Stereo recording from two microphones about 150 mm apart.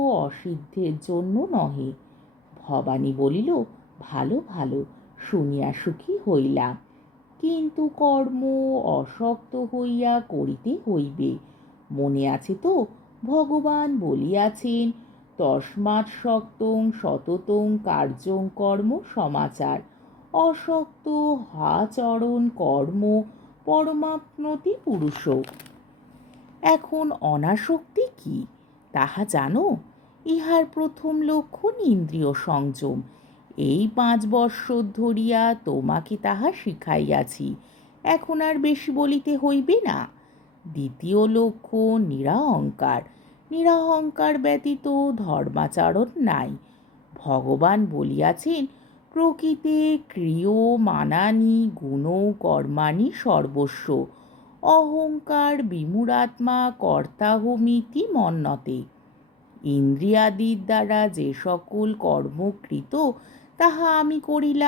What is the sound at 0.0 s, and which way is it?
Speech, 55° left (ahead or behind).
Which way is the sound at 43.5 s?
50° left (ahead or behind).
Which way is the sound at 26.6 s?
55° left (ahead or behind).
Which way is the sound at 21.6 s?
55° left (ahead or behind).